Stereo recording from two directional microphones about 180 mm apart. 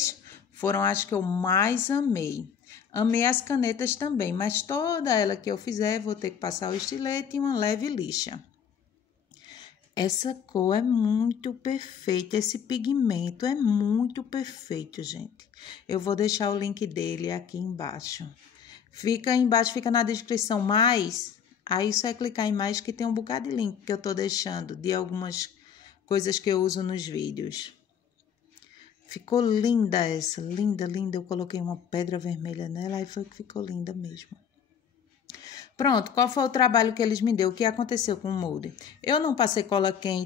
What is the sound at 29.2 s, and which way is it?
Speech, 20° left (ahead or behind).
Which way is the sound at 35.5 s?
20° left (ahead or behind).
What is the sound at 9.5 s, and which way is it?
A woman's voice, 20° left (ahead or behind).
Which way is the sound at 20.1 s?
20° left (ahead or behind).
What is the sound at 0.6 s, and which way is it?
A woman's voice, 15° left (ahead or behind).